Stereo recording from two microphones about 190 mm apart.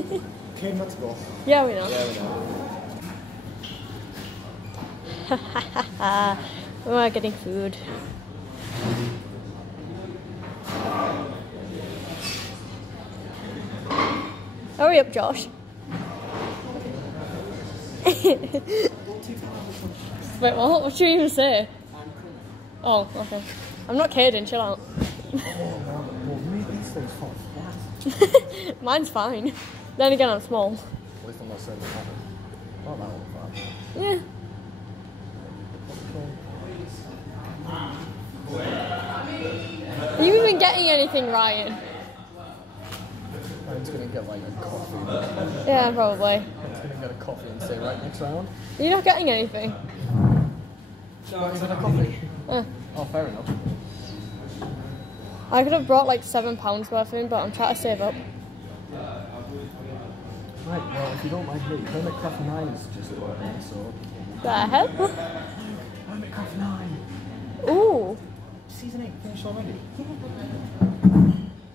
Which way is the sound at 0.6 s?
20° right (ahead or behind).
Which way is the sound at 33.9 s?
15° right (ahead or behind).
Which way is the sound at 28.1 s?
Centre (ahead or behind).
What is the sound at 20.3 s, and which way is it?
A woman's voice, 25° right (ahead or behind).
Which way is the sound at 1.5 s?
30° right (ahead or behind).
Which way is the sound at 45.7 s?
15° right (ahead or behind).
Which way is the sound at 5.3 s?
5° right (ahead or behind).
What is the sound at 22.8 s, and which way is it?
A woman's voice, 30° right (ahead or behind).